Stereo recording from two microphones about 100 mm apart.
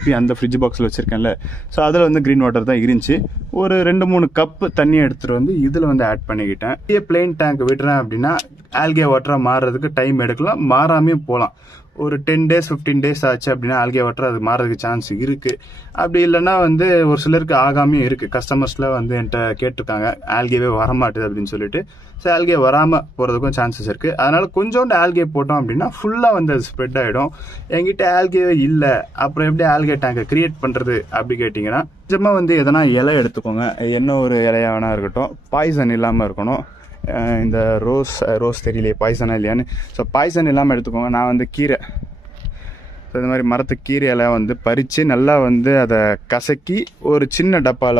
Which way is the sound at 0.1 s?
10° left (ahead or behind).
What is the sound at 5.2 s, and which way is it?
A man's voice, 35° left (ahead or behind).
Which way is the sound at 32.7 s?
45° left (ahead or behind).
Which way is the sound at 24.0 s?
30° left (ahead or behind).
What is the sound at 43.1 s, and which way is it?
Speech, 25° left (ahead or behind).